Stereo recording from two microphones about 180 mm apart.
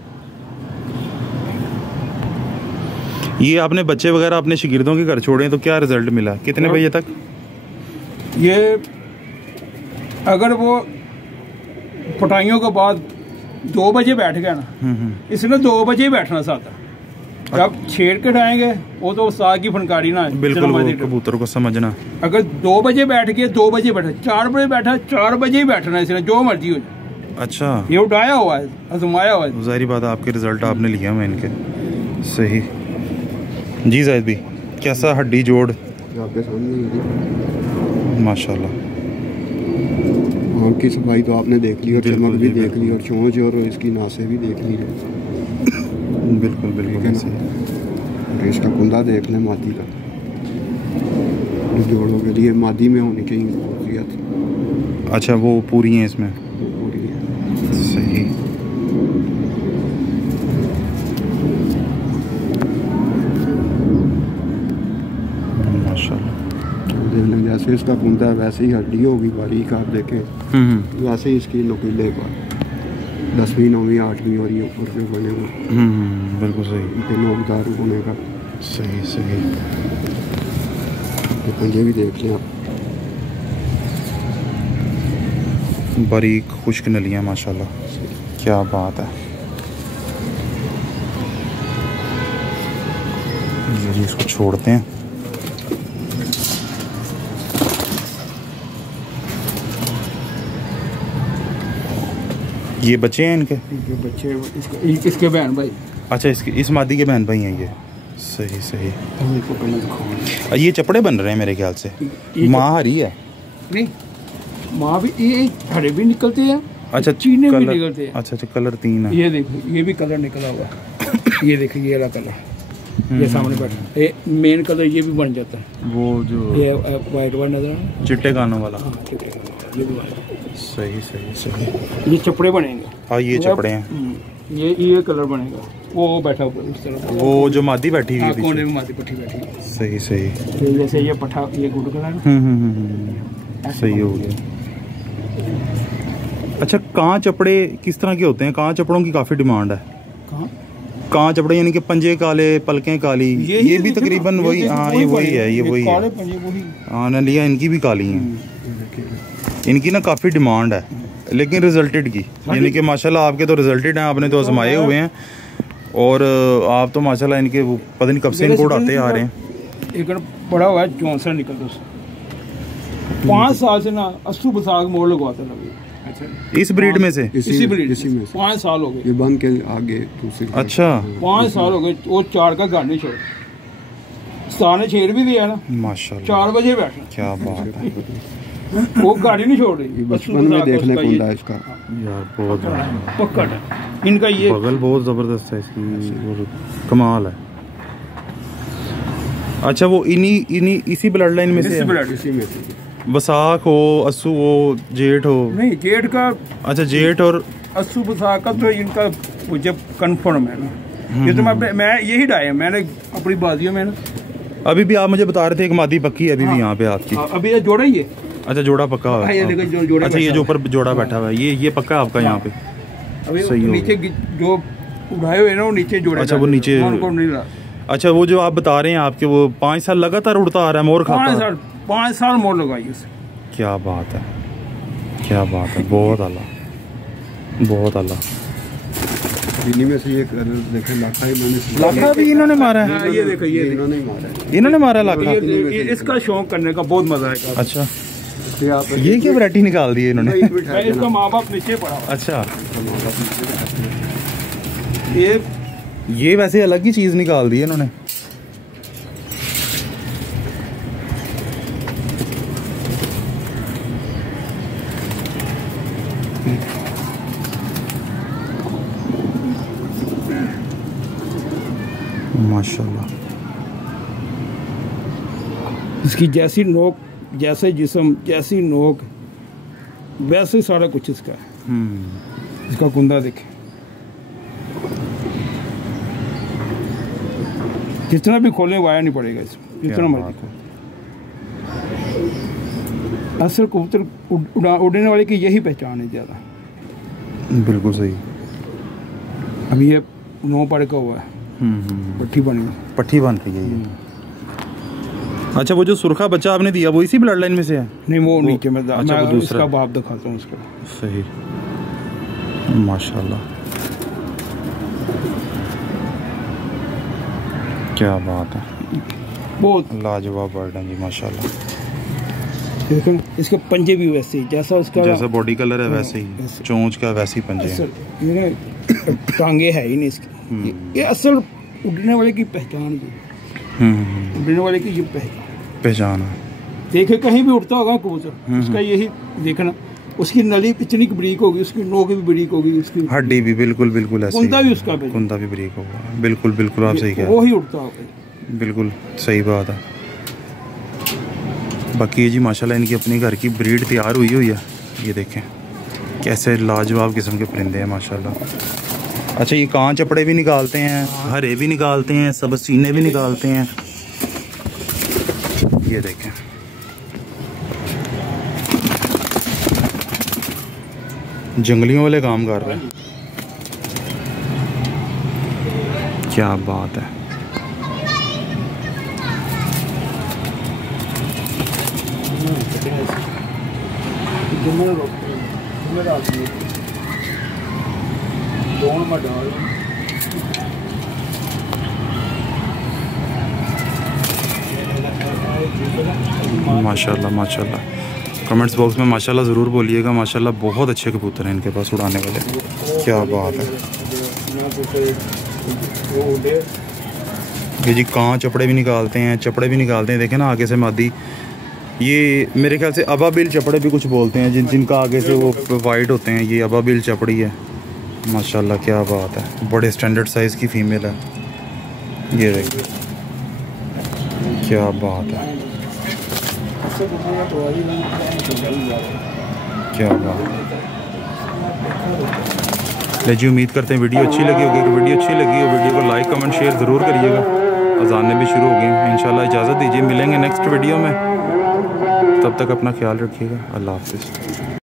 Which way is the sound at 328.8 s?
15° right (ahead or behind).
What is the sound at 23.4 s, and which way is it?
A man's voice, 35° left (ahead or behind).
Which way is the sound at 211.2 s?
5° left (ahead or behind).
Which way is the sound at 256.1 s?
10° left (ahead or behind).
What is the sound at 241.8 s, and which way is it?
Speech, 20° left (ahead or behind).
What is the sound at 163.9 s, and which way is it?
Speech, centre (ahead or behind).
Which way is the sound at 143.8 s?
10° right (ahead or behind).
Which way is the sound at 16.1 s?
Centre (ahead or behind).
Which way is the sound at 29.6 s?
Centre (ahead or behind).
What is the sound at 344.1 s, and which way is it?
A man's voice, 5° left (ahead or behind).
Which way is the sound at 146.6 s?
10° right (ahead or behind).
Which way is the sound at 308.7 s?
65° left (ahead or behind).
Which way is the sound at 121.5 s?
65° left (ahead or behind).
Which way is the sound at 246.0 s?
15° left (ahead or behind).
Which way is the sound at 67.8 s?
55° left (ahead or behind).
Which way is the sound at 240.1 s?
85° left.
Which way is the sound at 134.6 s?
10° right (ahead or behind).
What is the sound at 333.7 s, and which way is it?
Speech, 5° left (ahead or behind).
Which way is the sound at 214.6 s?
5° right (ahead or behind).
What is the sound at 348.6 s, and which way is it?
A man's voice, centre (ahead or behind).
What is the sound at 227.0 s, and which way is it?
Speech, 20° left (ahead or behind).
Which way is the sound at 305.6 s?
15° right (ahead or behind).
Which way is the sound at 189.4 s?
35° left (ahead or behind).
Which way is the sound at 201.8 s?
10° left (ahead or behind).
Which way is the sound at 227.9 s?
5° right (ahead or behind).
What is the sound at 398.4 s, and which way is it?
Speech, centre (ahead or behind).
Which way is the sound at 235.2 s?
10° right (ahead or behind).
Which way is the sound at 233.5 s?
5° right (ahead or behind).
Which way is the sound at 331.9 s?
65° left (ahead or behind).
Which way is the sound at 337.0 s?
15° left (ahead or behind).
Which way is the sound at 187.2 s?
Centre (ahead or behind).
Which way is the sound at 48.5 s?
85° left.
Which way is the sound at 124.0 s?
35° left (ahead or behind).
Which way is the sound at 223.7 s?
75° left (ahead or behind).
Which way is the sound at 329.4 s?
55° left (ahead or behind).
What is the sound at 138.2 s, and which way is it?
Speech, 70° left (ahead or behind).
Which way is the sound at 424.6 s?
Centre (ahead or behind).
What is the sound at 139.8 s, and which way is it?
Speech, 10° left (ahead or behind).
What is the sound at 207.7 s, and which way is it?
Speech, 10° left (ahead or behind).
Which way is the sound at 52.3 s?
70° left (ahead or behind).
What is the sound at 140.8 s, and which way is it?
Speech, 15° right (ahead or behind).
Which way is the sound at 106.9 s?
25° left (ahead or behind).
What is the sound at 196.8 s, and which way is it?
Speech, 10° right (ahead or behind).